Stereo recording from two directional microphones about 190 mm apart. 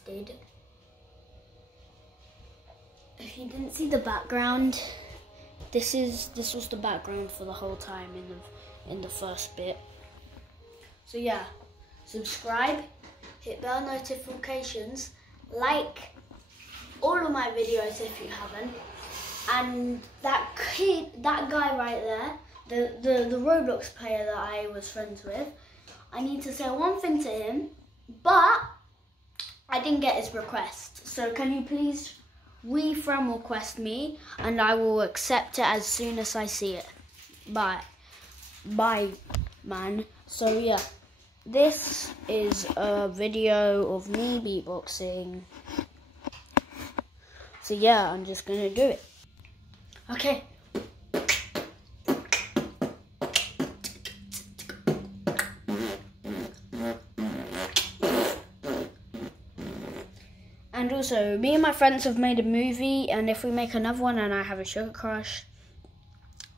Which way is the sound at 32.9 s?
10° right (ahead or behind).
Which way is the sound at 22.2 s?
Centre (ahead or behind).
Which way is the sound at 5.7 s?
35° right (ahead or behind).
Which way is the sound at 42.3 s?
5° right (ahead or behind).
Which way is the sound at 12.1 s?
Centre (ahead or behind).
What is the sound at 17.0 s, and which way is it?
A child's voice, 5° left (ahead or behind).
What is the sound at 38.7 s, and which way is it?
Speech, 10° left (ahead or behind).